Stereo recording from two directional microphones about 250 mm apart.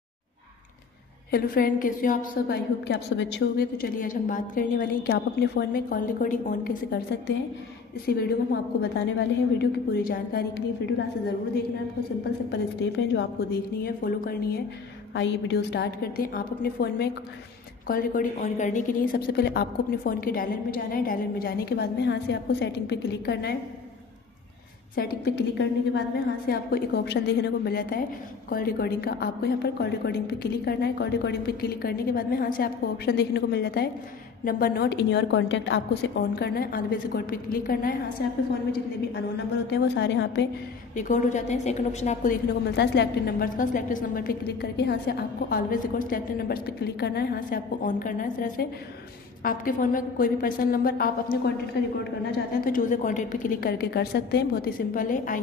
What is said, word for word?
Hello friend, कैसे हो आप सब। आई होप कि आप सब अच्छे होंगे। तो चलिए आज हम बात करने वाले हैं कि आप अपने फ़ोन में कॉल रिकॉर्डिंग ऑन कैसे कर सकते हैं। इसी वीडियो में हम आपको बताने वाले हैं। वीडियो की पूरी जानकारी के लिए वीडियो लास्ट से ज़रूर देखना है। आपको सिंपल सिंपल स्टेप हैं जो आपको देखनी है, फॉलो करनी है। आइए वीडियो स्टार्ट करते हैं। आप अपने फ़ोन में कॉल रिकॉर्डिंग ऑन करने के लिए सबसे पहले आपको अपने फ़ोन के डायलर में जाना है। डायलर में जाने के बाद में यहाँ से आपको सेटिंग पर क्लिक करना है। सेटिंग पे क्लिक करने के बाद में यहाँ से आपको एक ऑप्शन देखने को मिल जाता है कॉल रिकॉर्डिंग का। आपको यहाँ पर कॉल रिकॉर्डिंग पे क्लिक करना है। कॉल रिकॉर्डिंग पे क्लिक करने के बाद में यहाँ से आपको ऑप्शन देखने को मिल जाता है number not in your contact. आपको उसे ऑन करना है। ऑलवेज रिकॉर्ड पे क्लिक करना है। यहाँ से आपके फ़ोन में जितने भी अननोन नंबर होते हैं वो सारे यहाँ पे रिकॉर्ड हो जाते हैं। सेकंड ऑप्शन आपको देखने को मिलता है सिलेक्टेड नंबर्स का। सिलेक्टेड नंबर पर क्लिक करके यहाँ से आपको ऑलवेज रिकॉर्ड सिलेक्टेड नंबर्स पर क्लिक करना है। यहाँ से आपको ऑन करना है। इस तरह से आपके फ़ोन में कोई भी पर्सनल नंबर आप अपने कॉन्टैक्ट का रिकॉर्ड करना चाहते हैं तो चूज़ ए कॉन्टैक्ट पे क्लिक करके कर सकते हैं। बहुत ही सिंपल है। आई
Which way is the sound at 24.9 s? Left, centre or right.
Left.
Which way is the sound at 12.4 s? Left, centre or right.
Left.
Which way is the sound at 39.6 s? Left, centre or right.
Left.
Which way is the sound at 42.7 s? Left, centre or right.
Left.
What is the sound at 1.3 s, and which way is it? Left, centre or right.
A woman's voice, left.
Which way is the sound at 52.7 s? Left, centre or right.
Left.